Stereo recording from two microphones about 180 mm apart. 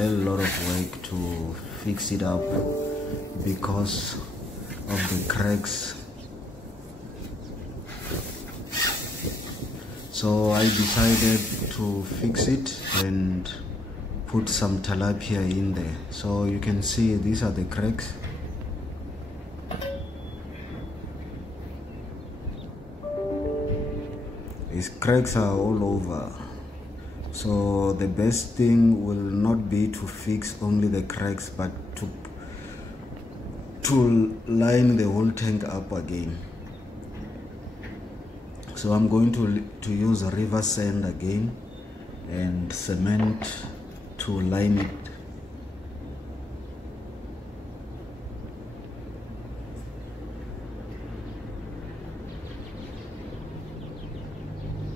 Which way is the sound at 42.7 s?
10° left (ahead or behind).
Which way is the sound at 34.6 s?
15° left (ahead or behind).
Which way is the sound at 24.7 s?
15° left (ahead or behind).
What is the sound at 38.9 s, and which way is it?
Speech, 15° left (ahead or behind).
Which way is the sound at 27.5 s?
15° left (ahead or behind).